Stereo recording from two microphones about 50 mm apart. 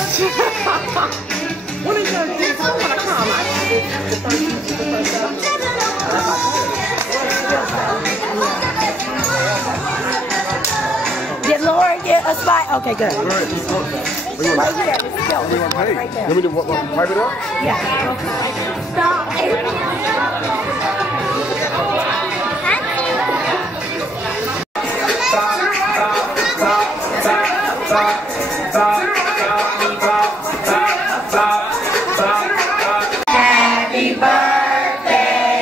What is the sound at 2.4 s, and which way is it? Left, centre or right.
Chatter, centre.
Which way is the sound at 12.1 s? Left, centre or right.
Left.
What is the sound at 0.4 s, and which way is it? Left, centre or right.
Music, right.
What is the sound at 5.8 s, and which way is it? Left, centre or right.
Music, right.